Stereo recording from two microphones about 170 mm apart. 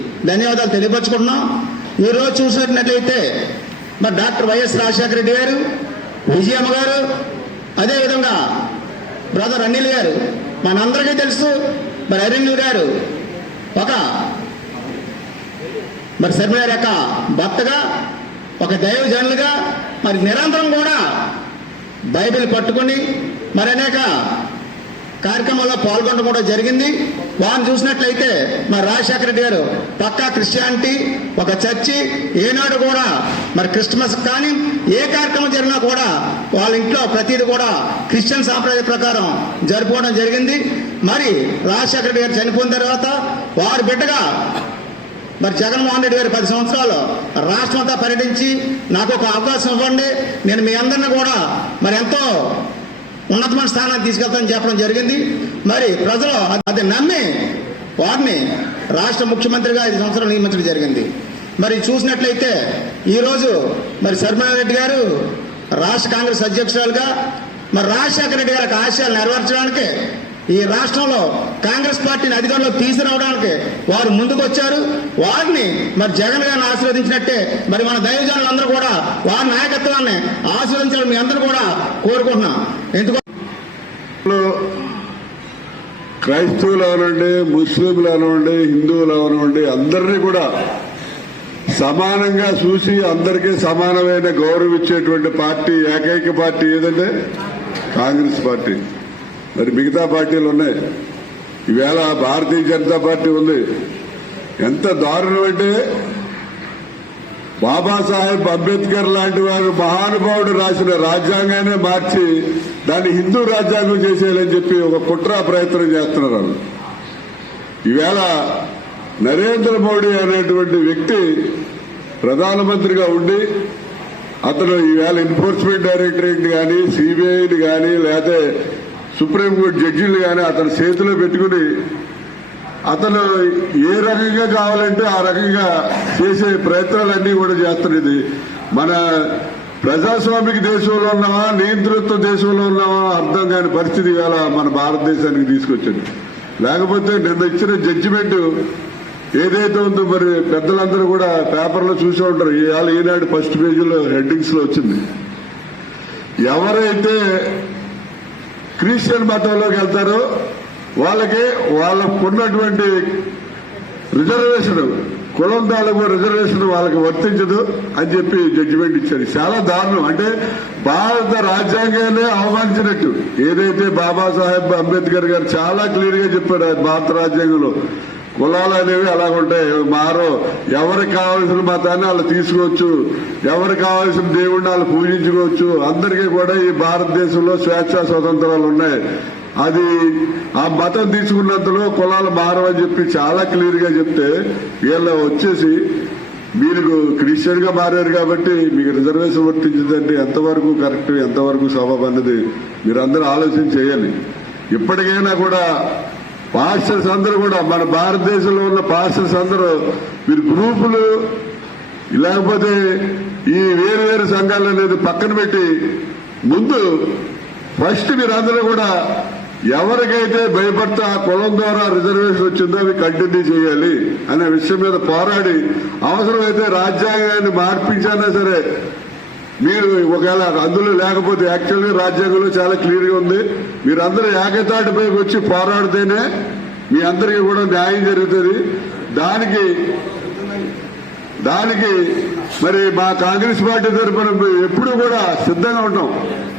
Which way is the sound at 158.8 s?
20° left (ahead or behind).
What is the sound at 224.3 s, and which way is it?
A man's voice, 20° left (ahead or behind).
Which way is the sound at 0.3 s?
55° left (ahead or behind).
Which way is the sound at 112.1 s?
15° left (ahead or behind).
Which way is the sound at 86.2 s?
15° left (ahead or behind).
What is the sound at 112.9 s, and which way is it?
A man's voice, 15° left (ahead or behind).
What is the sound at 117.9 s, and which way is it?
A man's voice, 15° left (ahead or behind).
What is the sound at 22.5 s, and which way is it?
A man's voice, 50° left (ahead or behind).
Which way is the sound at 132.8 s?
15° left (ahead or behind).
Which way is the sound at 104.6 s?
15° left (ahead or behind).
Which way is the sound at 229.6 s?
15° left (ahead or behind).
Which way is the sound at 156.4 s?
20° left (ahead or behind).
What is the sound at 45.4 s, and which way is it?
A man's voice, 55° left (ahead or behind).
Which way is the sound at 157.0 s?
15° left (ahead or behind).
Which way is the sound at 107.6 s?
15° left (ahead or behind).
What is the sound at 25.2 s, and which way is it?
A man's voice, 55° left (ahead or behind).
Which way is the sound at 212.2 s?
15° left (ahead or behind).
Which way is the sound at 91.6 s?
15° left (ahead or behind).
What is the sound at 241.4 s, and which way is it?
A man's voice, 20° left (ahead or behind).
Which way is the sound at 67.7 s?
55° left (ahead or behind).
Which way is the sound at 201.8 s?
20° left (ahead or behind).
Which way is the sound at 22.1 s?
50° left (ahead or behind).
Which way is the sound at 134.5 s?
20° left (ahead or behind).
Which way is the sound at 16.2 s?
50° left (ahead or behind).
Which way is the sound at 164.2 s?
15° left (ahead or behind).